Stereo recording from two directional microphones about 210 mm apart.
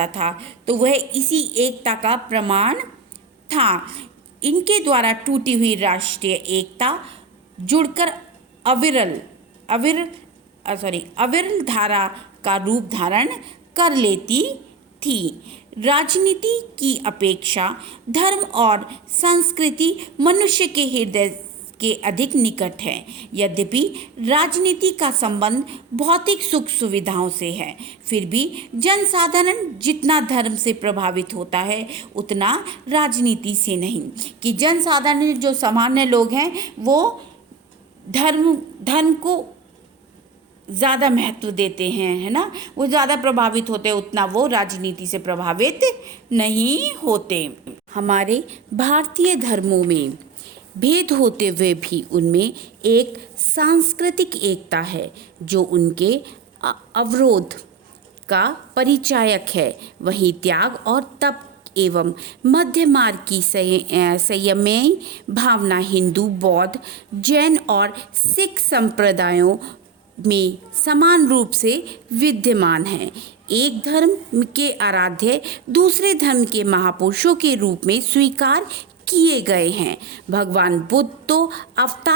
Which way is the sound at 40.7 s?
25° right (ahead or behind).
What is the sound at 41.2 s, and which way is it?
A woman's voice, 20° right (ahead or behind).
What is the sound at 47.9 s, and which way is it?
A woman's voice, 35° right (ahead or behind).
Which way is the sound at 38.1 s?
25° right (ahead or behind).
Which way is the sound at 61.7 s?
50° right (ahead or behind).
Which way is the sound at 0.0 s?
30° right (ahead or behind).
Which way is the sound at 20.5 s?
25° right (ahead or behind).